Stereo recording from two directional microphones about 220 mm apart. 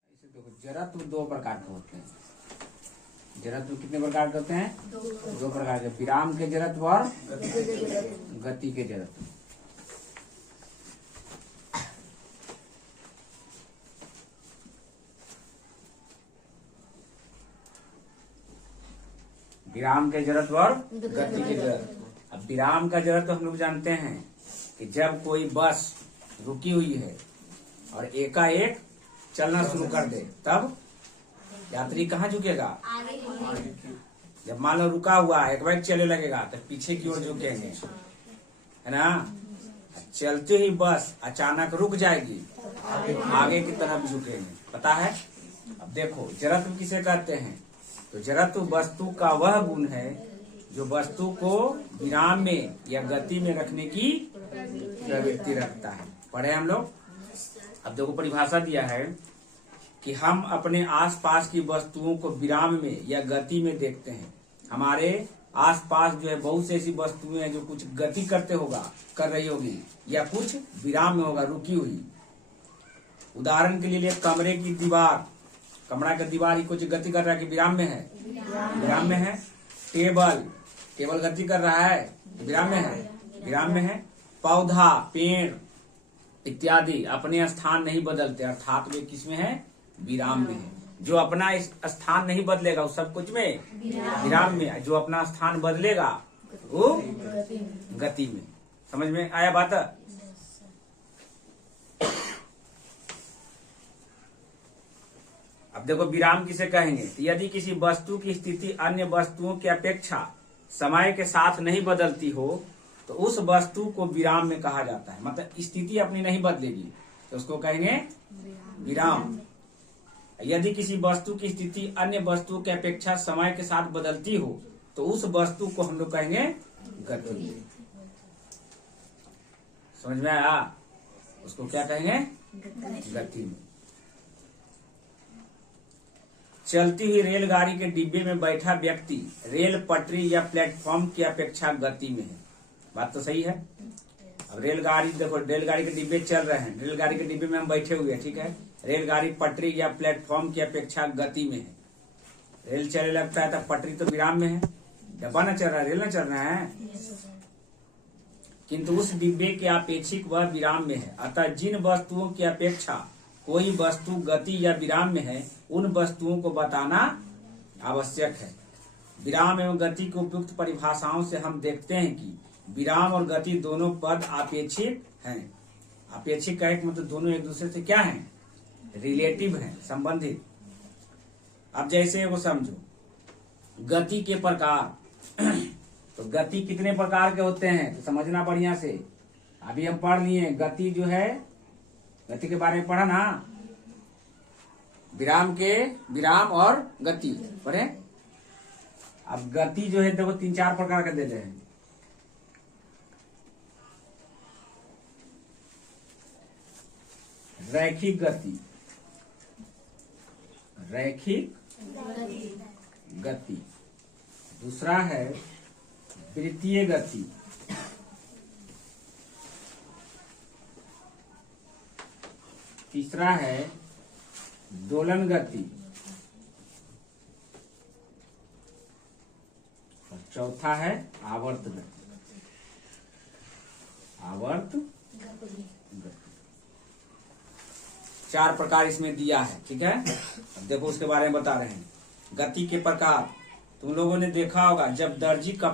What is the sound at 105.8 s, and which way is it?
Speech, 15° left (ahead or behind).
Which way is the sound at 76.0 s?
20° right (ahead or behind).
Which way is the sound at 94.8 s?
10° left (ahead or behind).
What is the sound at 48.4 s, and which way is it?
Speech, 10° right (ahead or behind).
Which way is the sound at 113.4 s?
15° right (ahead or behind).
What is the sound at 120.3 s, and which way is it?
A man's voice, 20° right (ahead or behind).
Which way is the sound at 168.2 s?
15° right (ahead or behind).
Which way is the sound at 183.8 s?
20° right (ahead or behind).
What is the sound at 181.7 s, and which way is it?
Speech, 20° right (ahead or behind).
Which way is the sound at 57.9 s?
15° right (ahead or behind).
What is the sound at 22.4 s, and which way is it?
A man's voice, 15° right (ahead or behind).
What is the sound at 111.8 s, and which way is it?
Speech, centre (ahead or behind).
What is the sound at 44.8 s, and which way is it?
Speech, 20° right (ahead or behind).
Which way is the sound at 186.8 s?
5° right (ahead or behind).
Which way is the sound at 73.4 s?
15° right (ahead or behind).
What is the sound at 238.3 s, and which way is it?
A man's voice, 15° right (ahead or behind).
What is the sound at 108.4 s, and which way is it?
A man's voice, 10° left (ahead or behind).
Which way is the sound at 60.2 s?
15° right (ahead or behind).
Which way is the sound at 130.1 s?
20° right (ahead or behind).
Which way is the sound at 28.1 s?
20° right (ahead or behind).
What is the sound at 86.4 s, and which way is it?
Speech, 15° right (ahead or behind).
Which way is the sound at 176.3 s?
20° right (ahead or behind).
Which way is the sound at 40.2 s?
20° right (ahead or behind).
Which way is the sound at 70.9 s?
15° right (ahead or behind).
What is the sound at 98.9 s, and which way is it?
Speech, 10° left (ahead or behind).